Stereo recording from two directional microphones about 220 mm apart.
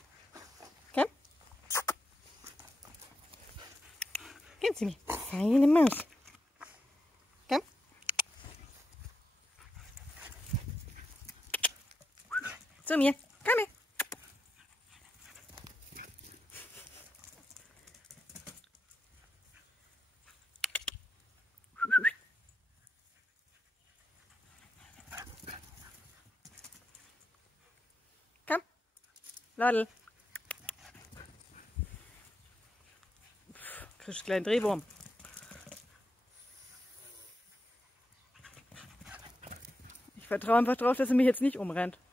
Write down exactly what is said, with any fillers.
Come. Come to me. Find a mouse. Come. Sumia, come here. Come. Laddel. Kriegst du einen kleinen Drehwurm. Ich vertraue einfach drauf, dass er mich jetzt nicht umrennt.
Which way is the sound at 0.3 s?
15° right (ahead or behind).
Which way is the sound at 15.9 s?
40° right (ahead or behind).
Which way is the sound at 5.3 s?
Centre (ahead or behind).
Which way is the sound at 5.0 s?
10° right (ahead or behind).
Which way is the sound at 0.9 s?
5° left (ahead or behind).